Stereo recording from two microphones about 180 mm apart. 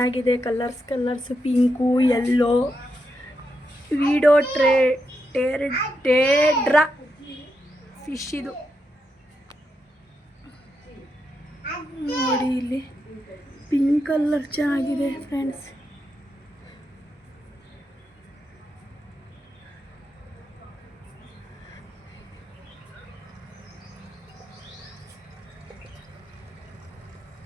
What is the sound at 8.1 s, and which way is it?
A woman's voice, 15° left (ahead or behind).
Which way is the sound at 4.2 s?
5° left (ahead or behind).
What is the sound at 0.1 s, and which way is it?
Speech, 30° left (ahead or behind).